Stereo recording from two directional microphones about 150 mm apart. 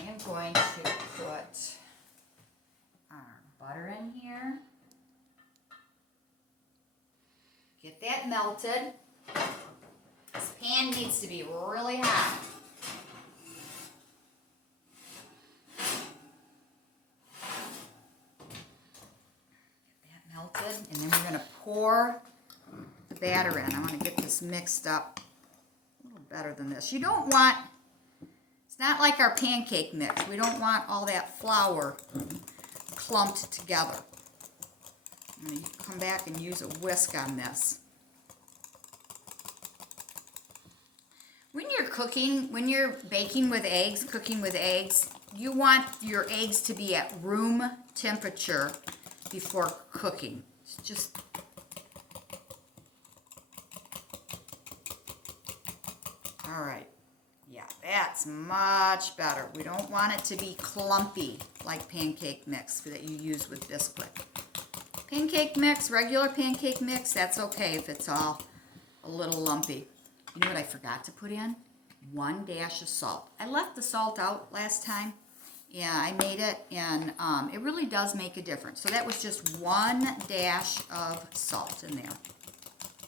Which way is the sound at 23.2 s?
15° right (ahead or behind).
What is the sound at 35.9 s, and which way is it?
Speech, 15° right (ahead or behind).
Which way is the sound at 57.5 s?
10° right (ahead or behind).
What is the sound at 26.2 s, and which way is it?
Speech, 15° right (ahead or behind).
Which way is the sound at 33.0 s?
15° right (ahead or behind).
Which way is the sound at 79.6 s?
10° right (ahead or behind).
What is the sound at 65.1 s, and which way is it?
Speech, 10° right (ahead or behind).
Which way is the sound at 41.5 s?
15° right (ahead or behind).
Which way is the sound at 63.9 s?
10° left (ahead or behind).